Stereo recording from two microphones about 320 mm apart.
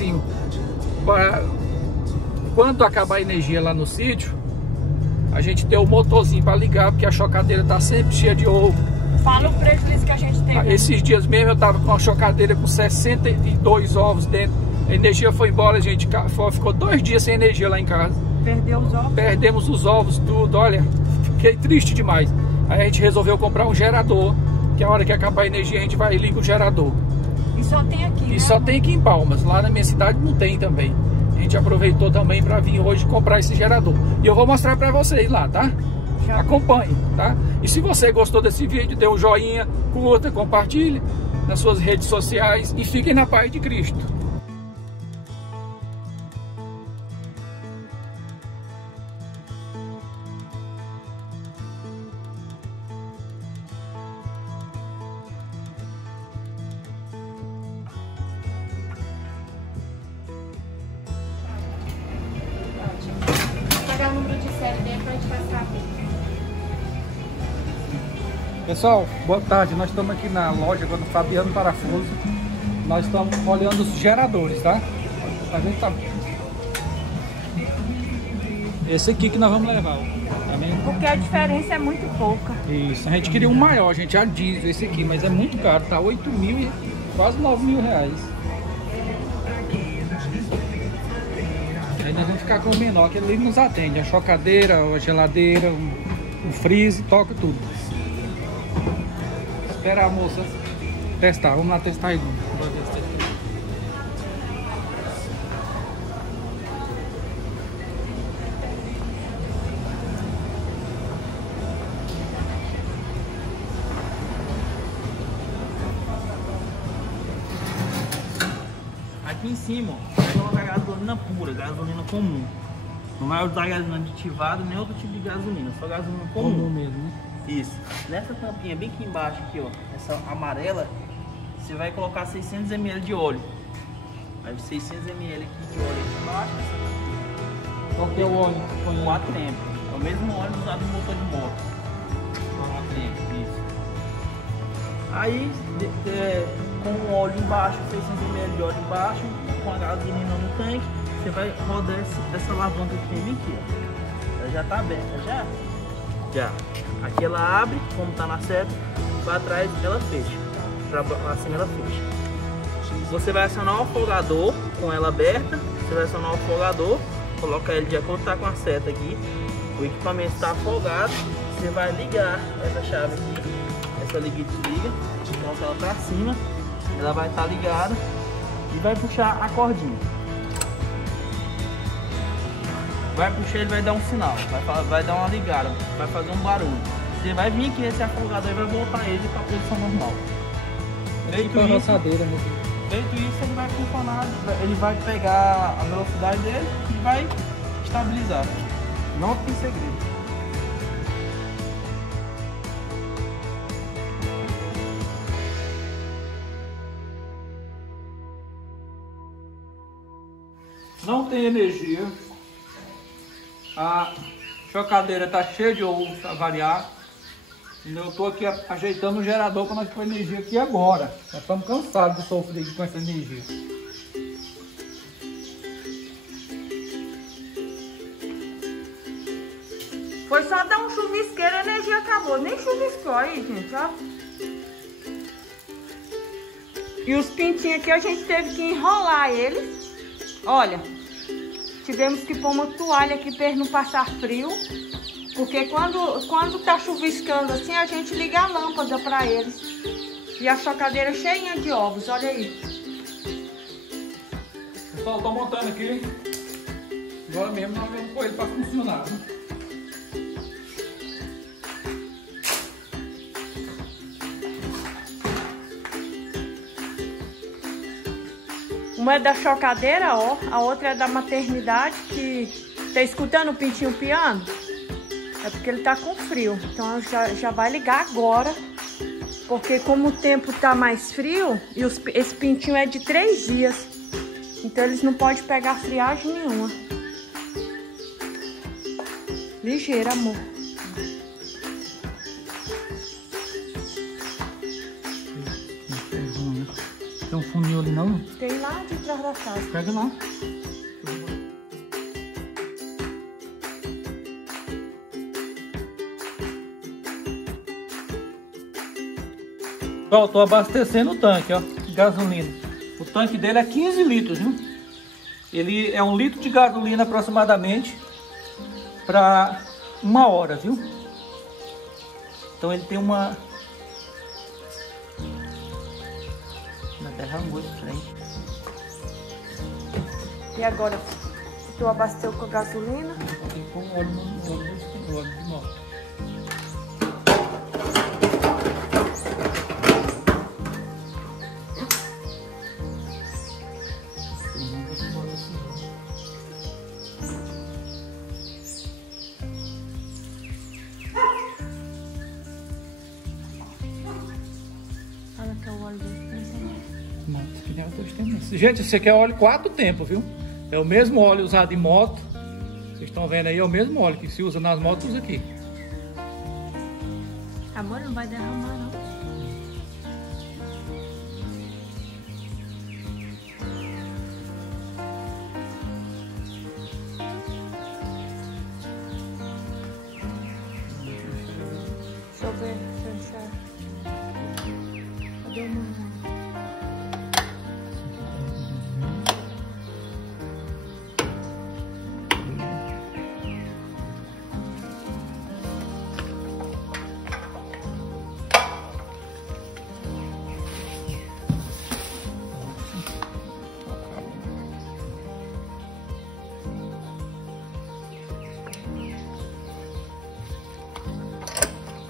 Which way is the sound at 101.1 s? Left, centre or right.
Right.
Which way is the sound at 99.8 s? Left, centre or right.
Right.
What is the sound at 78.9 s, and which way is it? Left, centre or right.
Speech, centre.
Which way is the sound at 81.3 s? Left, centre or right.
Centre.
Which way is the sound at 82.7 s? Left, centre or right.
Right.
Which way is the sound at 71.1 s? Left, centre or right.
Centre.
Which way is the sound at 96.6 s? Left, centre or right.
Right.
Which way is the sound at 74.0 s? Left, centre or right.
Right.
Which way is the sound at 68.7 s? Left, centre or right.
Centre.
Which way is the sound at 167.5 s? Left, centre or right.
Centre.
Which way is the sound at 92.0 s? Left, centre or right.
Right.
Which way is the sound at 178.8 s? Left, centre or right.
Centre.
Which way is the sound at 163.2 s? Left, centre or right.
Centre.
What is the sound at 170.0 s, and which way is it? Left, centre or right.
Speech, centre.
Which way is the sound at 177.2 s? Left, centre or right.
Centre.